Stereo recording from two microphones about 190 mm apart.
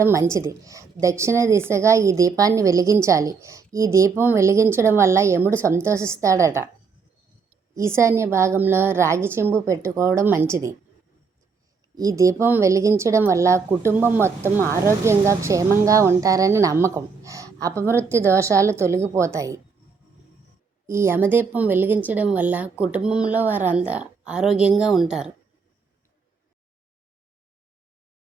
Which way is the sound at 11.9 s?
15° right (ahead or behind).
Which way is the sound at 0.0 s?
15° right (ahead or behind).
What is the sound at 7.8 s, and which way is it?
A woman's voice, 15° right (ahead or behind).